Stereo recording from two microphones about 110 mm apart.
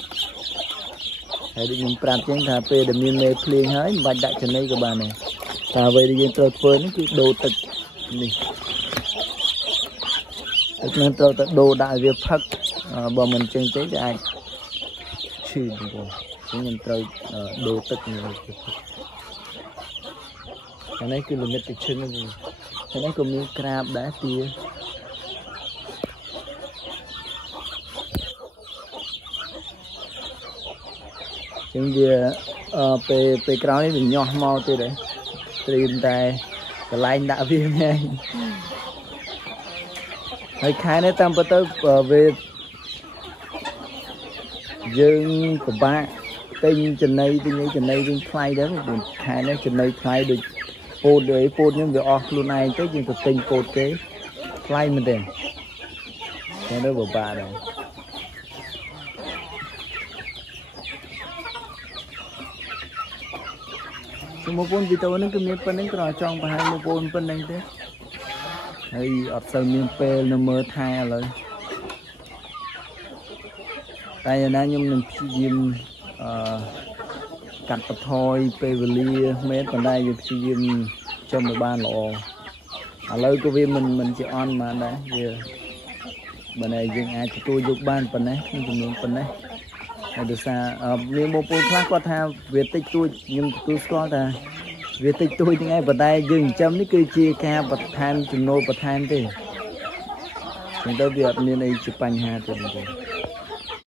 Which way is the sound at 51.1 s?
20° right (ahead or behind).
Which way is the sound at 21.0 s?
Centre (ahead or behind).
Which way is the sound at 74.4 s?
25° left (ahead or behind).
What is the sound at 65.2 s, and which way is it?
Speech, 5° left (ahead or behind).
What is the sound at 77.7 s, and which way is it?
Speech, 20° left (ahead or behind).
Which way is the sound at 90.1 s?
Centre (ahead or behind).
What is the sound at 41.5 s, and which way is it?
Speech, centre (ahead or behind).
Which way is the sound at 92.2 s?
5° left (ahead or behind).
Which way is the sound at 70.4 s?
40° left (ahead or behind).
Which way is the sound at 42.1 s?
15° right (ahead or behind).